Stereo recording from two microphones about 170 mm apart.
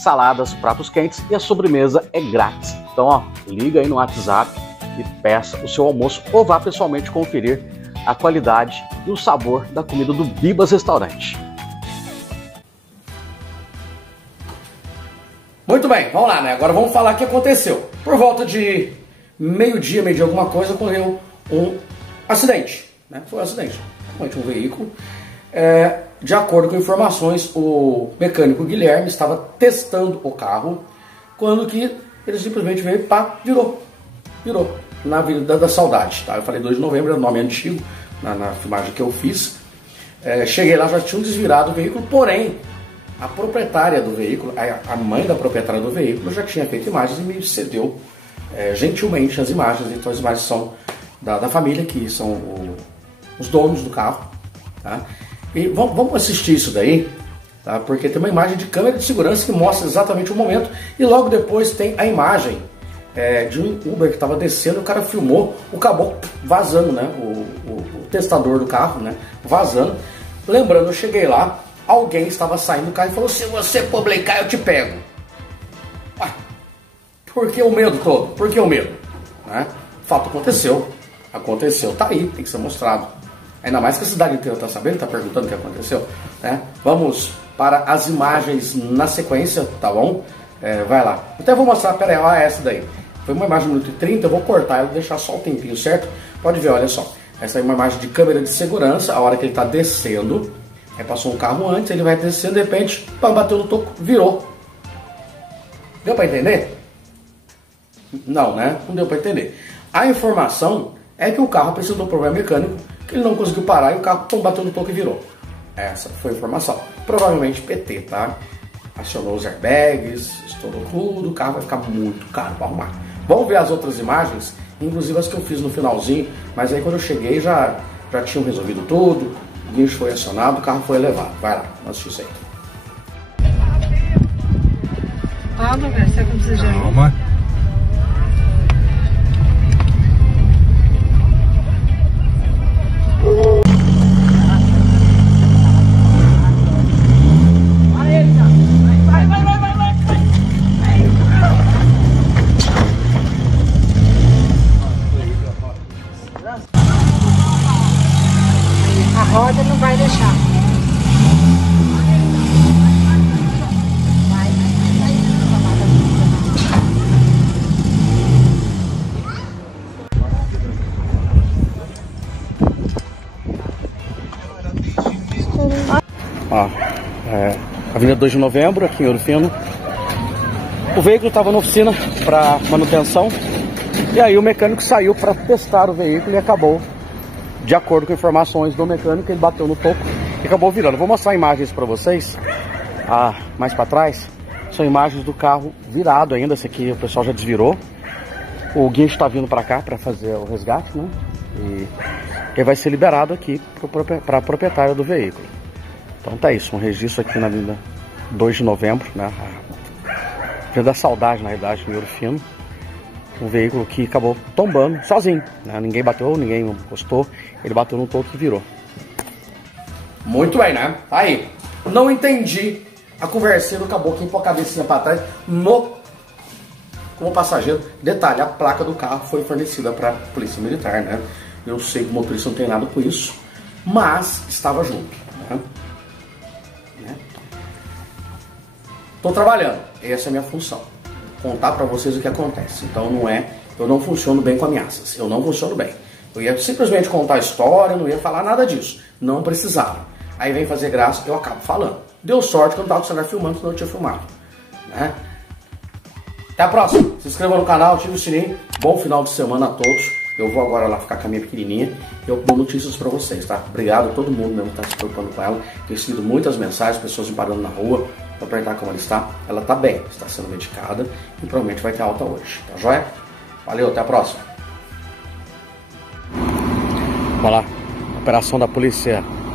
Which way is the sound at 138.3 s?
Centre (ahead or behind).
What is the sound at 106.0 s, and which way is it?
Speech, 10° right (ahead or behind).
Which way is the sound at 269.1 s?
10° right (ahead or behind).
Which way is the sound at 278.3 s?
5° left (ahead or behind).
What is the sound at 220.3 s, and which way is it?
Speech, 10° right (ahead or behind).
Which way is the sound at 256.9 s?
Centre (ahead or behind).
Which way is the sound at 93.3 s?
5° right (ahead or behind).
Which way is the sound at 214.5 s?
15° right (ahead or behind).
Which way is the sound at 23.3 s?
10° right (ahead or behind).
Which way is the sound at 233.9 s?
10° right (ahead or behind).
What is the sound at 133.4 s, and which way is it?
Music, centre (ahead or behind).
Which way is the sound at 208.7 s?
Centre (ahead or behind).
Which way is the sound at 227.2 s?
10° right (ahead or behind).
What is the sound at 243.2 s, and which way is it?
Speech, 10° right (ahead or behind).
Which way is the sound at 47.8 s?
10° right (ahead or behind).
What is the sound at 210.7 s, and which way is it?
Speech, 10° right (ahead or behind).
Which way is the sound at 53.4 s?
10° right (ahead or behind).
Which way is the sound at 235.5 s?
5° right (ahead or behind).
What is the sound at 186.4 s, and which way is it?
Speech, 15° right (ahead or behind).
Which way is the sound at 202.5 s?
10° right (ahead or behind).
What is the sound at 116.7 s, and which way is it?
Speech, 15° right (ahead or behind).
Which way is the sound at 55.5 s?
10° right (ahead or behind).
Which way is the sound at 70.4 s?
10° right (ahead or behind).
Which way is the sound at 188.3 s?
20° right (ahead or behind).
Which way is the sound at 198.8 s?
Centre (ahead or behind).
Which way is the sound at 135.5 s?
Centre (ahead or behind).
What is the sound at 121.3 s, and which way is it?
Speech, 10° right (ahead or behind).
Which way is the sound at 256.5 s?
10° right (ahead or behind).